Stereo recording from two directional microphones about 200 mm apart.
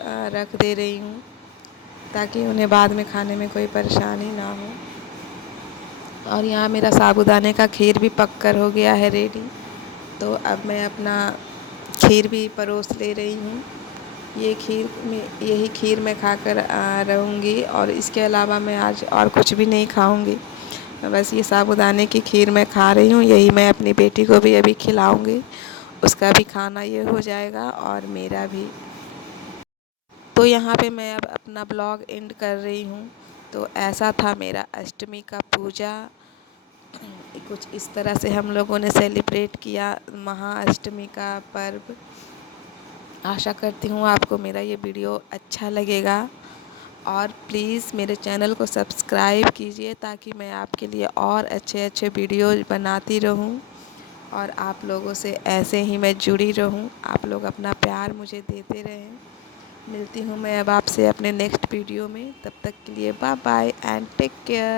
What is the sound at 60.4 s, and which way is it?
A woman's voice, 50° left (ahead or behind).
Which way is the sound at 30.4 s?
55° left (ahead or behind).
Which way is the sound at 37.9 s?
45° left (ahead or behind).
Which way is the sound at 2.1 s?
50° left (ahead or behind).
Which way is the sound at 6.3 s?
40° left (ahead or behind).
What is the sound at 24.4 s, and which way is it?
Speech, 55° left (ahead or behind).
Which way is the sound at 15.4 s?
40° left (ahead or behind).